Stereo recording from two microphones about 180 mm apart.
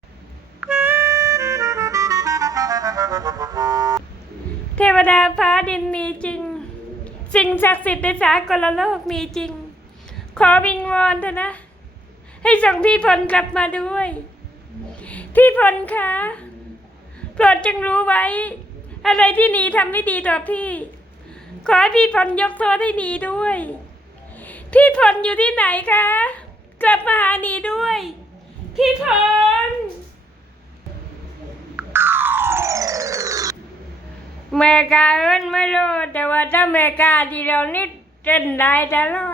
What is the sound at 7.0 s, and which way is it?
A woman's voice, 5° left (ahead or behind).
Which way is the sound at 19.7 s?
10° left (ahead or behind).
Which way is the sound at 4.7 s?
5° left (ahead or behind).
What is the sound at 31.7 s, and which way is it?
Music, 10° right (ahead or behind).